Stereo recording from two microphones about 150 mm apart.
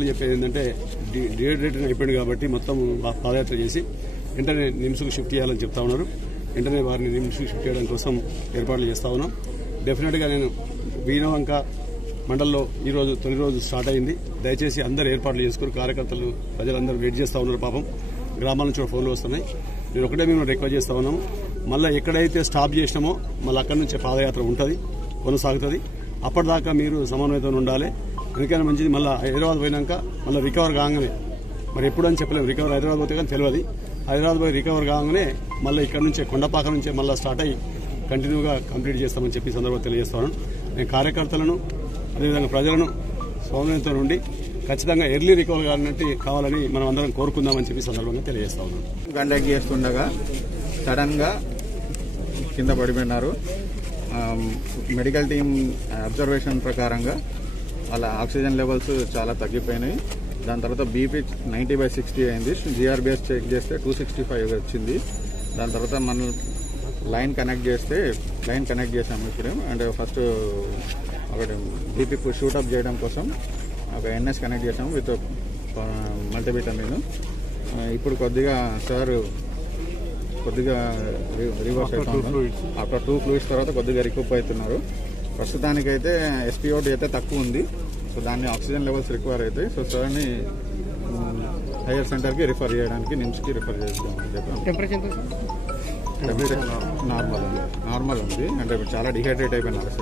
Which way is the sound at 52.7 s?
20° left (ahead or behind).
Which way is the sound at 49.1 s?
15° left (ahead or behind).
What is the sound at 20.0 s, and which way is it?
A man's voice, 20° left (ahead or behind).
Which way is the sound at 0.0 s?
20° left (ahead or behind).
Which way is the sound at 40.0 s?
15° left (ahead or behind).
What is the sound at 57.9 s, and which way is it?
Speech, 10° left (ahead or behind).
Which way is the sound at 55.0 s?
15° left (ahead or behind).